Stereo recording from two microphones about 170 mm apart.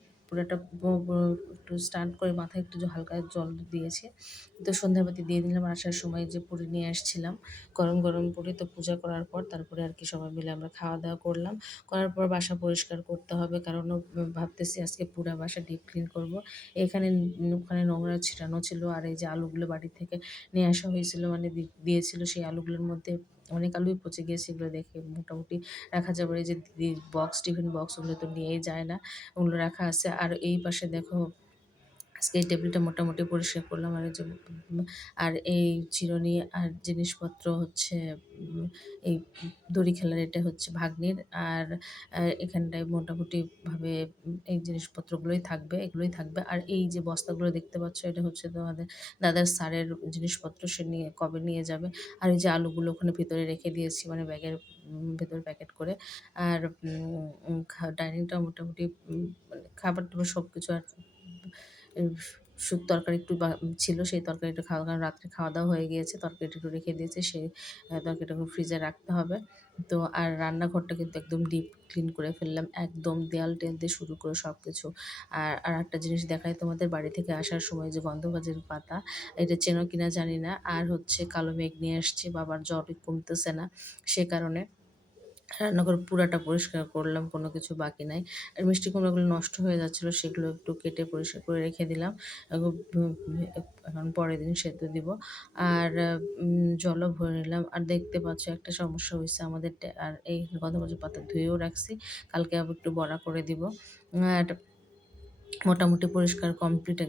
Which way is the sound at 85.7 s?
10° right (ahead or behind).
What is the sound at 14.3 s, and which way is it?
Speech, 5° left (ahead or behind).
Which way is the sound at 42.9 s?
Centre (ahead or behind).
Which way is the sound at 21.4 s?
5° left (ahead or behind).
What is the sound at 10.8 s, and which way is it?
Speech, centre (ahead or behind).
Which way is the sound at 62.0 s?
Centre (ahead or behind).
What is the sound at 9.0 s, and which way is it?
Speech, centre (ahead or behind).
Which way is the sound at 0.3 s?
5° left (ahead or behind).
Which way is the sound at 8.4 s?
50° right (ahead or behind).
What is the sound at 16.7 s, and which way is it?
Speech, 5° left (ahead or behind).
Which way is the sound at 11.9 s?
50° right (ahead or behind).